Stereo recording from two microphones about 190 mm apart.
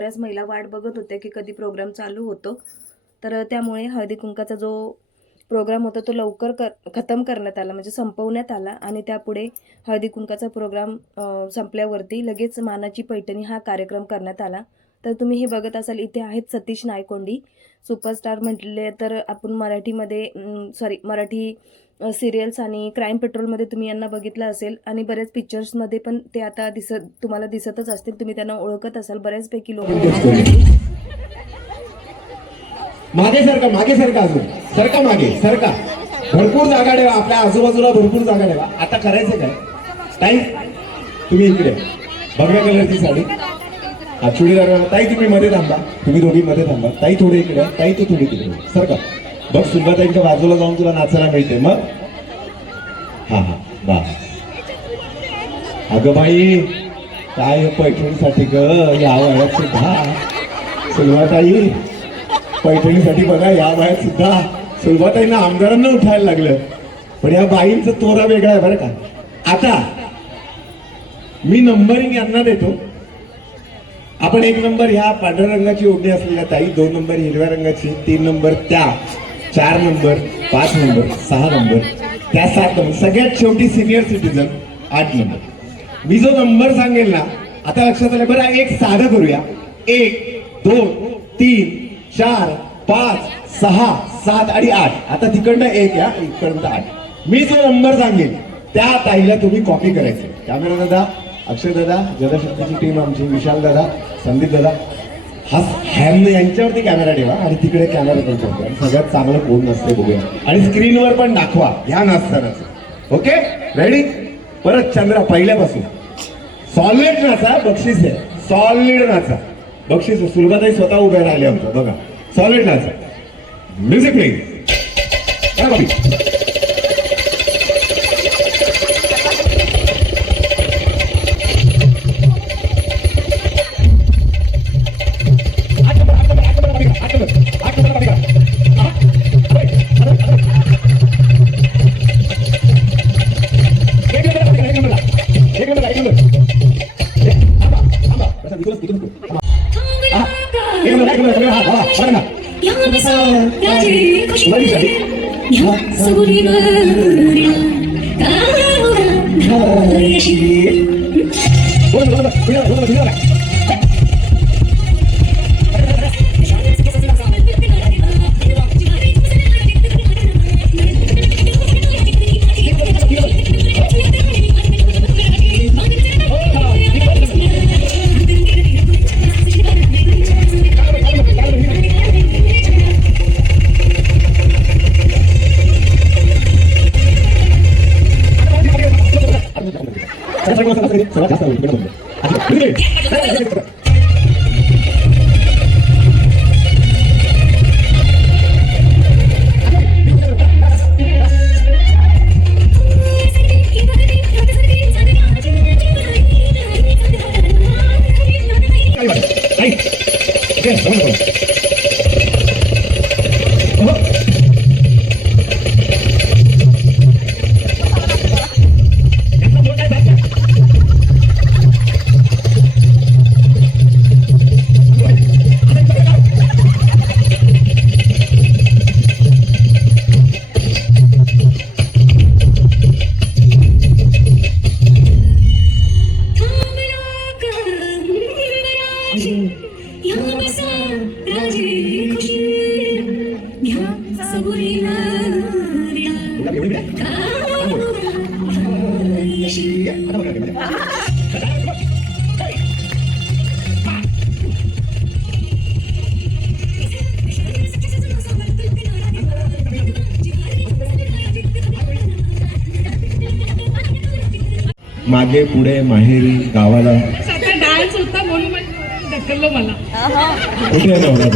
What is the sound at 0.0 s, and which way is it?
Speech, 50° left (ahead or behind).